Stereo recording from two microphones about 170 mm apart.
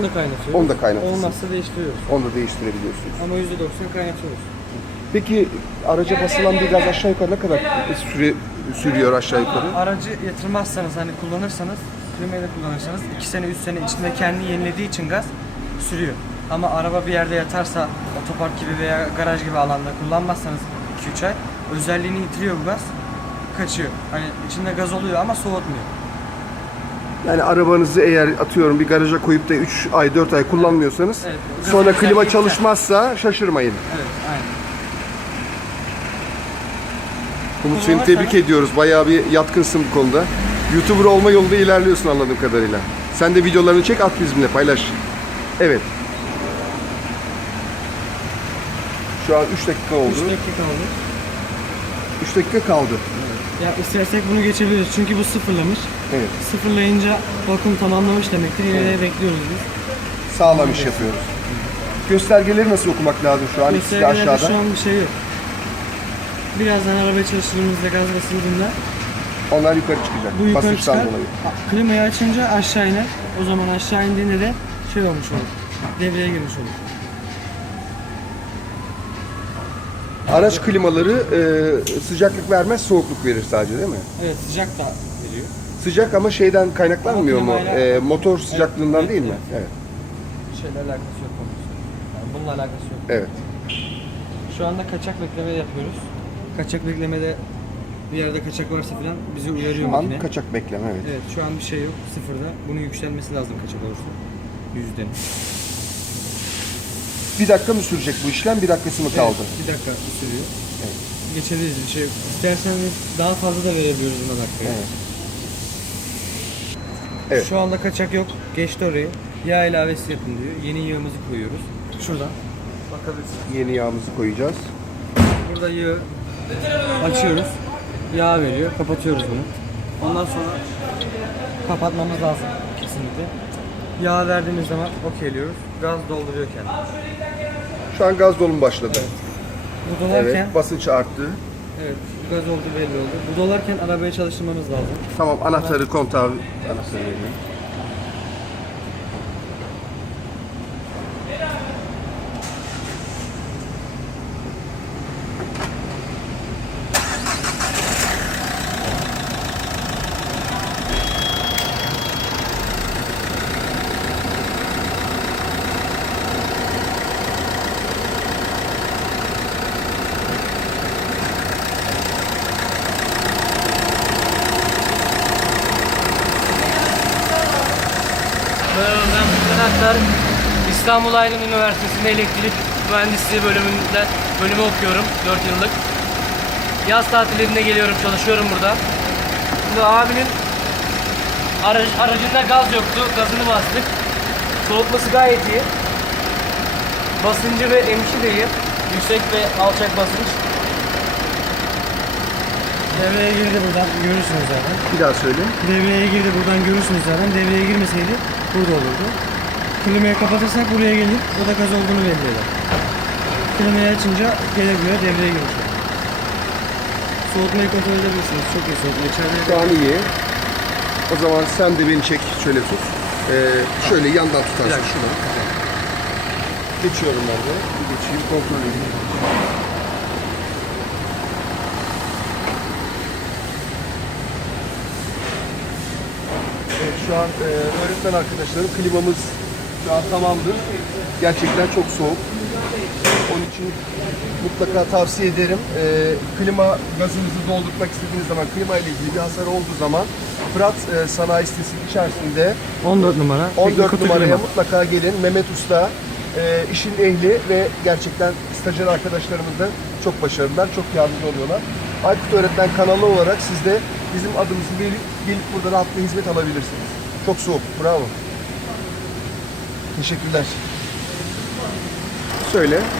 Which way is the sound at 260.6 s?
15° right (ahead or behind).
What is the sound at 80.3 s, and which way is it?
Speech, centre (ahead or behind).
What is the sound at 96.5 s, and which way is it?
Speech, 55° right (ahead or behind).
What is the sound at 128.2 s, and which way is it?
Speech, 35° right (ahead or behind).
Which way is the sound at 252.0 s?
10° right (ahead or behind).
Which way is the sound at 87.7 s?
5° right (ahead or behind).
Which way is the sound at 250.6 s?
15° right (ahead or behind).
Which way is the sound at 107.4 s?
5° right (ahead or behind).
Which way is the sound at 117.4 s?
50° right (ahead or behind).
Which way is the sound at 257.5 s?
20° right (ahead or behind).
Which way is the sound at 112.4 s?
45° right (ahead or behind).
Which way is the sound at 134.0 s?
20° right (ahead or behind).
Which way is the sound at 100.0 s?
5° left (ahead or behind).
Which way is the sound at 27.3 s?
15° left (ahead or behind).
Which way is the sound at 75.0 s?
60° right (ahead or behind).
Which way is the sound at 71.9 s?
45° right (ahead or behind).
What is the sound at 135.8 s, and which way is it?
Speech, 10° left (ahead or behind).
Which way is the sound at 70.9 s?
5° right (ahead or behind).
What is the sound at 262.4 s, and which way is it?
Speech, 20° right (ahead or behind).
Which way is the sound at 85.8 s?
10° right (ahead or behind).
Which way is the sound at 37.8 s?
5° right (ahead or behind).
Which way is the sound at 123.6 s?
10° left (ahead or behind).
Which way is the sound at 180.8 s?
Centre (ahead or behind).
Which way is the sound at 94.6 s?
35° right (ahead or behind).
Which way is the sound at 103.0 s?
45° right (ahead or behind).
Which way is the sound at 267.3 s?
10° right (ahead or behind).